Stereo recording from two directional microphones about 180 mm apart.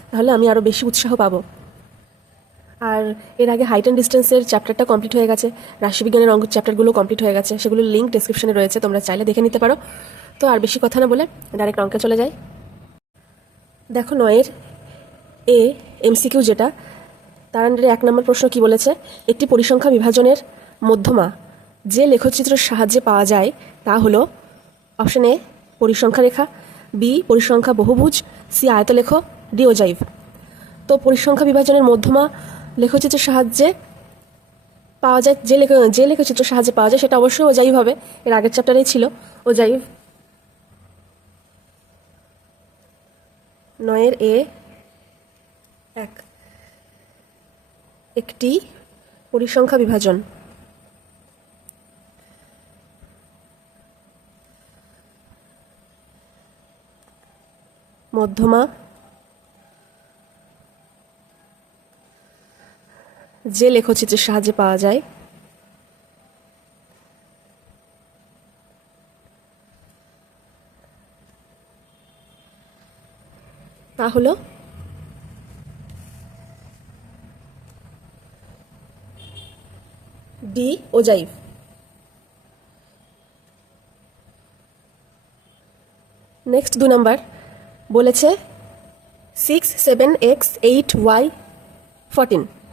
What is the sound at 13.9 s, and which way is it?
A woman's voice, 30° right (ahead or behind).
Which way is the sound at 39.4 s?
10° right (ahead or behind).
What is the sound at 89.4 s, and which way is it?
Speech, 40° right (ahead or behind).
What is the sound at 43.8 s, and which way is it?
A woman's voice, 45° right (ahead or behind).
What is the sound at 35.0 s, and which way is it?
A woman's voice, 35° right (ahead or behind).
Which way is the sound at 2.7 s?
15° right (ahead or behind).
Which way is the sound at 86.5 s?
30° right (ahead or behind).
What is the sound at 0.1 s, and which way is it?
A woman's voice, 25° right (ahead or behind).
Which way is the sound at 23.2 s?
35° right (ahead or behind).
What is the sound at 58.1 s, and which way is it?
A woman's voice, 45° right (ahead or behind).